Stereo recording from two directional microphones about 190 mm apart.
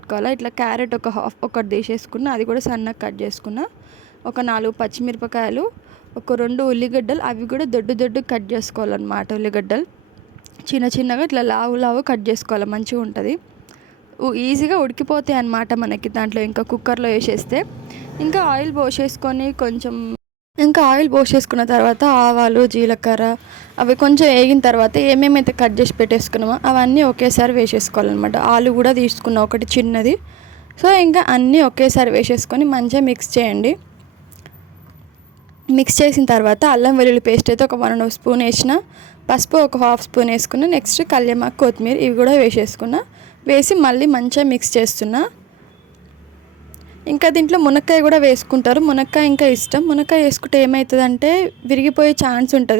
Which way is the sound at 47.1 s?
40° right (ahead or behind).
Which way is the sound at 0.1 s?
40° right (ahead or behind).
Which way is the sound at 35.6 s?
35° right (ahead or behind).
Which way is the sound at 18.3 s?
40° right (ahead or behind).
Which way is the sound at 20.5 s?
45° right (ahead or behind).